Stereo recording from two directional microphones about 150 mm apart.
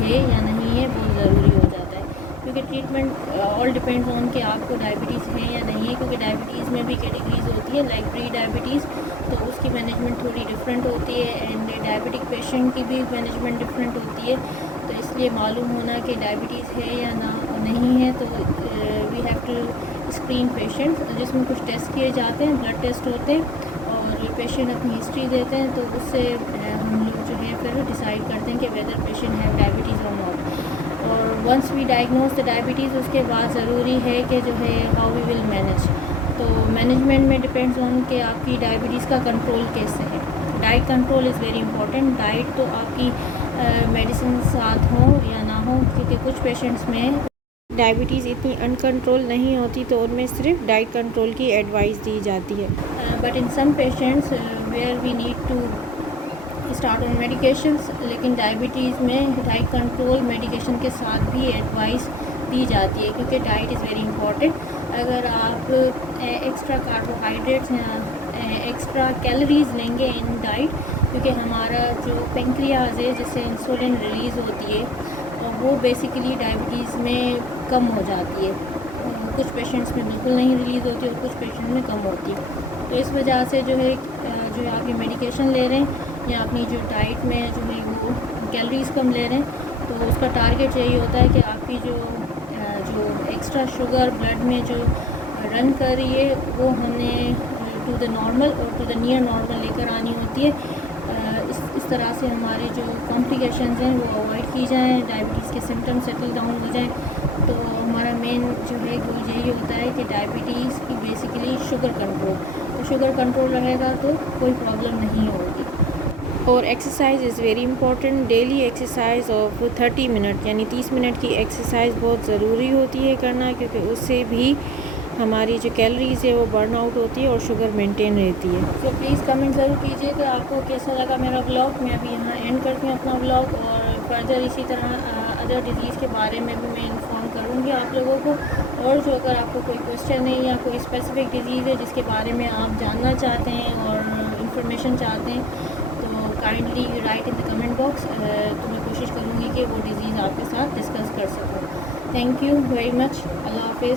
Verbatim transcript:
है या नहीं है वो ज़रूरी हो जाता है, क्योंकि ट्रीटमेंट ऑल डिपेंड्स ऑन कि आपको डायबिटीज़ है या नहीं है, क्योंकि डायबिटीज़ में भी कैटेगरीज होती है लाइक प्री डायबिटीज़, तो उसकी मैनेजमेंट थोड़ी डिफरेंट होती है, एंड डायबिटिक पेशेंट की भी मैनेजमेंट डिफरेंट होती है। तो इसलिए मालूम होना कि डायबिटीज़ है या ना नहीं है, तो we have to screen patient, जिसमें कुछ टेस्ट किए जाते हैं, ब्लड टेस्ट होते हैं और पेशेंट अपनी हिस्ट्री देते हैं, तो उससे हम लोग जो है फिर डिसाइड करते हैं कि वेदर पेशेंट हैव डायबिटीज़ और नॉट। और once we diagnose the diabetes, उसके बाद ज़रूरी है कि जो है हाउ वी विल मैनेज। तो मैनेजमेंट में डिपेंड्स ऑन कि आपकी डायबिटीज़ का कंट्रोल कैसे है। Diet control is very important. Diet तो आपकी मेडिसिन साथ हो या ना हो, क्योंकि कुछ पेशेंट्स में डायबिटीज़ इतनी अनकंट्रोल नहीं होती, तो उनमें सिर्फ डाइट कंट्रोल की एडवाइस दी जाती है। But in some patients where we need to start on medications, लेकिन डायबिटीज़ में डाइट कंट्रोल मेडिकेशन के साथ भी एडवाइस दी जाती है, क्योंकि डाइट इज़ वेरी इंपॉर्टेंट। अगर आप एक्स्ट्रा कार्बोहाइड्रेट्स या एक्स्ट्रा कैलोरीज़ लेंगे इन डाइट, क्योंकि हमारा जो पेंक्रियाज है जिससे इंसुलिन रिलीज़ होती है, वो बेसिकली डायबिटीज़ में कम हो जाती है। कुछ पेशेंट्स में बिल्कुल नहीं रिलीज़ होती और कुछ पेशेंट में कम होती है। तो इस वजह से जो है जो आप ये मेडिकेशन ले रहे हैं या अपनी जो डाइट में जो है वो कैलोरीज़ कम ले रहे हैं, तो उसका टारगेट यही होता है कि आपकी जो जो एक्स्ट्रा शुगर ब्लड में जो रन कर रही है, वो हमें टू द नॉर्मल और टू द नियर नॉर्मल लेकर आनी होती है। इस इस तरह से हमारे जो कॉम्प्लिकेशंस हैं वो अवॉइड की जाएँ, डायबिटीज़ के सिम्टम्स सेटल डाउन हो जाएँ। तो हमारा मेन जो है गोल यही होता है कि डायबिटीज़ की बेसिकली शुगर कंट्रोल, तो शुगर कंट्रोल रहेगा तो कोई प्रॉब्लम नहीं होगी। और exercise is very important. Daily exercise of thirty minute यानी तीस मिनट की एक्सरसाइज बहुत ज़रूरी होती है करना, क्योंकि उससे भी हमारी जो कैलोरीज़ है वो बर्न आउट होती है और शुगर मेंटेन रहती है। तो प्लीज़ कमेंट ज़रूर कीजिए कि आपको कैसा लगा मेरा व्लॉग। मैं अभी यहाँ एंड करती हूँ अपना व्लॉग, और फर्दर इसी तरह अदर डिजीज़ के बारे में भी मैं इन्फॉर्म करूँगी आप लोगों को। और जो अगर आपको कोई क्वेश्चन है या कोई स्पेसिफिक डिजीज़ है जिसके बारे में आप जानना चाहते हैं और इन्फॉर्मेशन चाहते हैं, तो kindly right in the comment box. तो मैं कोशिश करूँगी कि वो डिज़ीज़ आपके साथ डिस्कस कर सकूँ। Thank you very much. अल्लाह हाफिज़।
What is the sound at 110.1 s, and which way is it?
Vehicle, 60° left (ahead or behind).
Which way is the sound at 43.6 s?
55° left (ahead or behind).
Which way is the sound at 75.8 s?
60° left (ahead or behind).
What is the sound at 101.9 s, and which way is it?
Speech, 60° left (ahead or behind).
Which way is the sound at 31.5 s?
60° left (ahead or behind).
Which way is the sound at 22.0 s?
55° left (ahead or behind).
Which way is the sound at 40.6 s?
55° left (ahead or behind).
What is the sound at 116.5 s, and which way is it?
Speech, 60° right (ahead or behind).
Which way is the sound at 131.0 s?
55° left (ahead or behind).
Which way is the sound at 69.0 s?
60° left (ahead or behind).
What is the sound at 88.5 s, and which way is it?
Speech, 60° left (ahead or behind).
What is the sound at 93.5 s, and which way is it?
Speech, 60° left (ahead or behind).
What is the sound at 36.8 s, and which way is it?
Speech, 55° left (ahead or behind).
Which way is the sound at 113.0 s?
55° left (ahead or behind).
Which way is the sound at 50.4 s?
70° right (ahead or behind).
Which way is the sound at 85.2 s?
60° left (ahead or behind).